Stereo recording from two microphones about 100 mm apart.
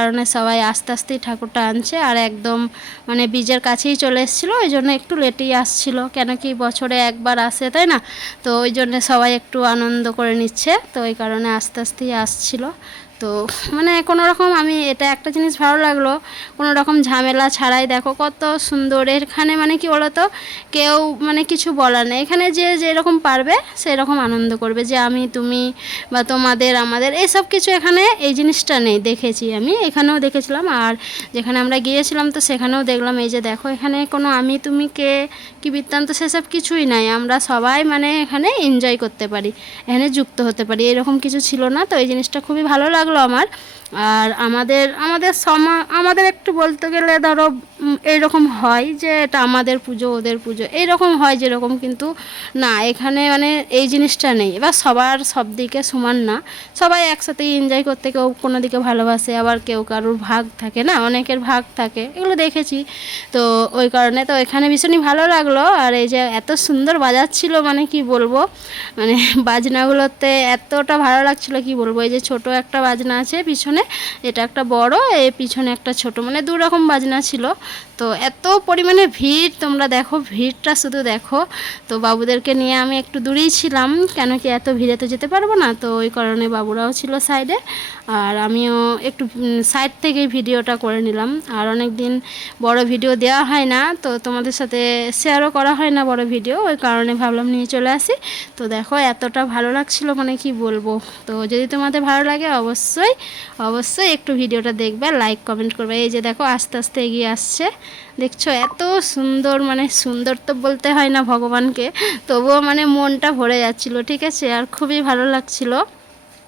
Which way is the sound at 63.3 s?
5° right (ahead or behind).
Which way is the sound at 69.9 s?
10° right (ahead or behind).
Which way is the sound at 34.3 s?
20° right (ahead or behind).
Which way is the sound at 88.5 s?
20° right (ahead or behind).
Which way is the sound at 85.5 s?
5° right (ahead or behind).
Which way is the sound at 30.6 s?
10° right (ahead or behind).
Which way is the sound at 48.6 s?
15° right (ahead or behind).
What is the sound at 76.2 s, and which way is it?
Speech, centre (ahead or behind).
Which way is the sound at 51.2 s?
15° right (ahead or behind).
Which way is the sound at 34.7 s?
10° right (ahead or behind).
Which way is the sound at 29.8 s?
30° right (ahead or behind).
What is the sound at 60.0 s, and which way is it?
Speech, 20° right (ahead or behind).